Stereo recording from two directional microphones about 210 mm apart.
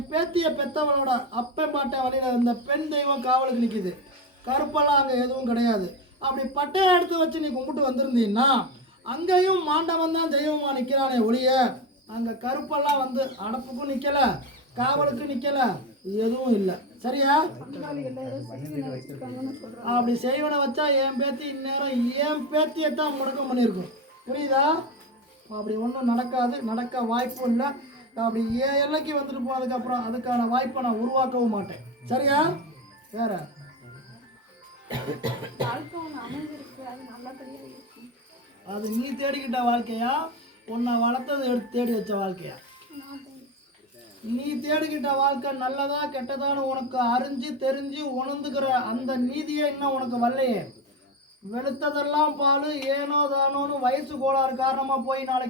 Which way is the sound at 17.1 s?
25° right (ahead or behind).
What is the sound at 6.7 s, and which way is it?
Speech, 25° right (ahead or behind).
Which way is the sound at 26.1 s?
25° right (ahead or behind).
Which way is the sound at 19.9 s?
30° right (ahead or behind).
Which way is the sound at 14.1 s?
25° right (ahead or behind).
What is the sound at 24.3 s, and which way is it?
Speech, 25° right (ahead or behind).